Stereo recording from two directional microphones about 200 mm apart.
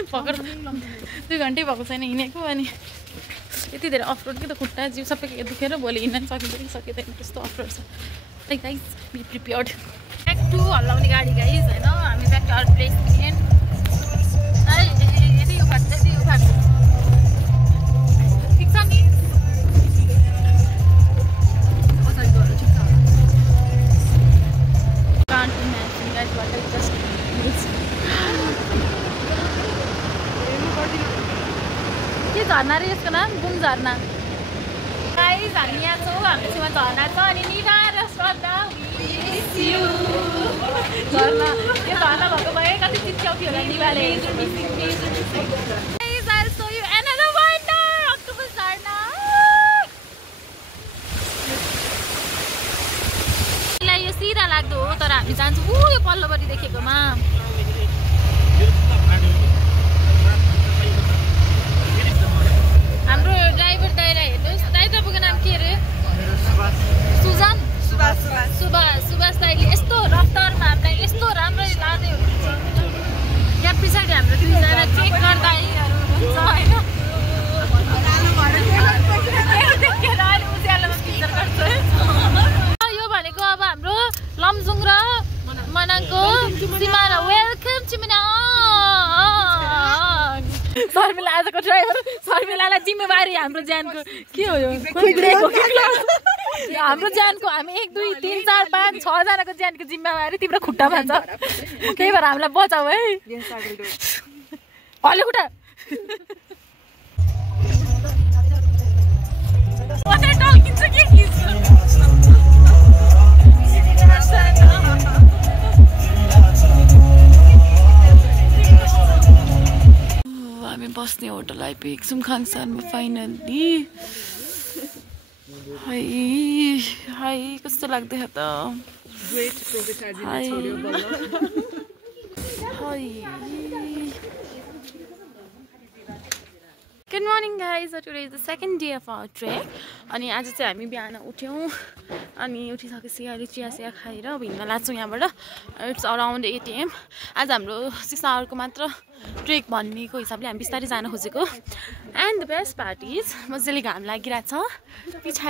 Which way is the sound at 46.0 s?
Centre (ahead or behind).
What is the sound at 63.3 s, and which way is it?
Vehicle, 35° left (ahead or behind).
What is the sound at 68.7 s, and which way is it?
Vehicle, 40° left (ahead or behind).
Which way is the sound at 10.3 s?
5° right (ahead or behind).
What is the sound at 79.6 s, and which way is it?
Hubbub, 10° left (ahead or behind).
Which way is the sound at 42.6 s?
10° right (ahead or behind).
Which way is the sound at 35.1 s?
10° right (ahead or behind).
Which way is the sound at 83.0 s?
Centre (ahead or behind).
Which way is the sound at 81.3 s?
Centre (ahead or behind).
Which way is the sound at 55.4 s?
20° right (ahead or behind).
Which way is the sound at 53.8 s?
Centre (ahead or behind).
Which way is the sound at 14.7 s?
5° left (ahead or behind).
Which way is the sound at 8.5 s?
Centre (ahead or behind).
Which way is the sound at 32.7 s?
Centre (ahead or behind).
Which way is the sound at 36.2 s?
10° right (ahead or behind).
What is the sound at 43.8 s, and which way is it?
A woman's voice, 10° right (ahead or behind).